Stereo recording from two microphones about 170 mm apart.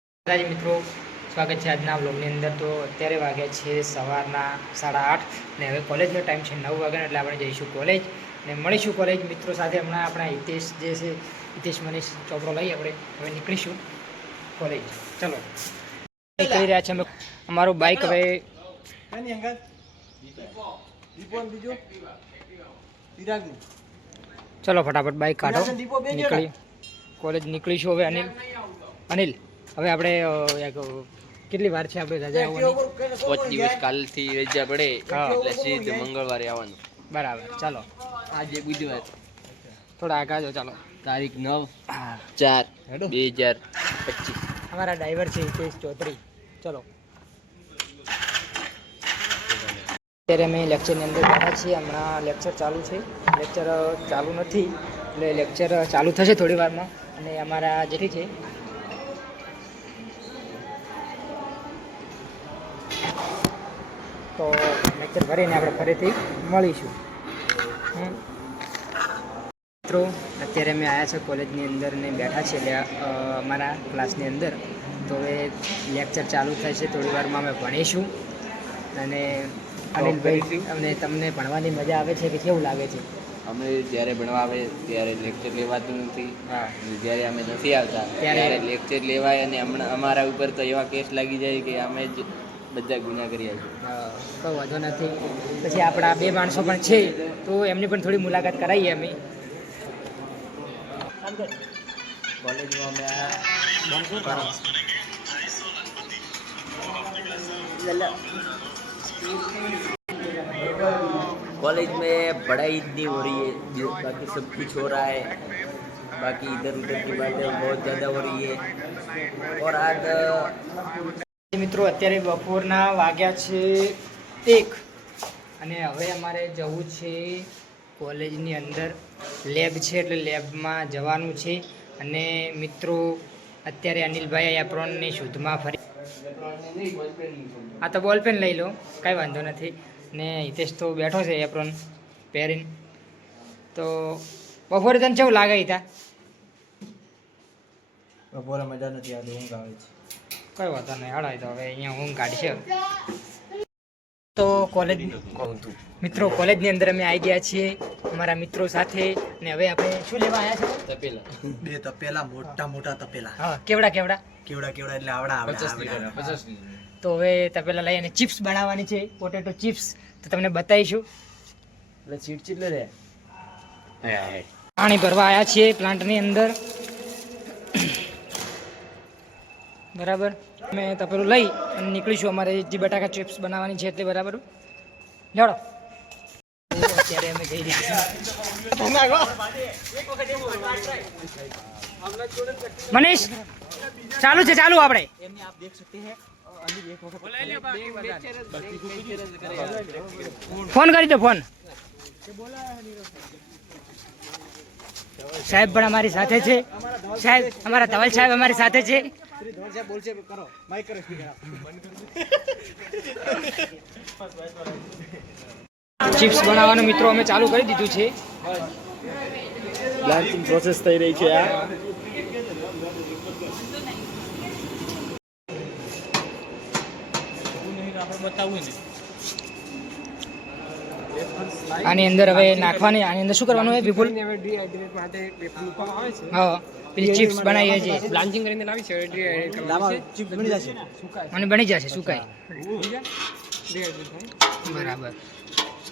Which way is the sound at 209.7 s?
85° left.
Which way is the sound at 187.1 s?
Centre (ahead or behind).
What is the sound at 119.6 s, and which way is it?
Speech, 10° left (ahead or behind).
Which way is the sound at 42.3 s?
50° left (ahead or behind).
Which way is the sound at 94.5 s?
25° left (ahead or behind).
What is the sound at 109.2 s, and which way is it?
Speech, 30° left (ahead or behind).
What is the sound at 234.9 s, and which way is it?
Speech, 60° left (ahead or behind).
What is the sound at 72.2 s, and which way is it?
Speech, 15° left (ahead or behind).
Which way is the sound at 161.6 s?
10° right (ahead or behind).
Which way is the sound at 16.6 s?
Centre (ahead or behind).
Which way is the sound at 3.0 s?
Centre (ahead or behind).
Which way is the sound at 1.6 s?
5° left (ahead or behind).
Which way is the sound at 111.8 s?
10° left (ahead or behind).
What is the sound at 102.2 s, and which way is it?
Speech, 30° left (ahead or behind).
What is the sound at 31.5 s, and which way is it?
Speech, 5° left (ahead or behind).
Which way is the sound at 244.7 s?
Centre (ahead or behind).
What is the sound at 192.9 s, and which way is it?
A man's voice, 15° left (ahead or behind).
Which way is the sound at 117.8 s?
15° left (ahead or behind).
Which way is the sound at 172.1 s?
25° right (ahead or behind).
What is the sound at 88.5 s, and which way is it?
Speech, 5° right (ahead or behind).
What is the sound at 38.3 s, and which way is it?
Speech, 70° left (ahead or behind).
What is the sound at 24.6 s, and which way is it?
A man's voice, centre (ahead or behind).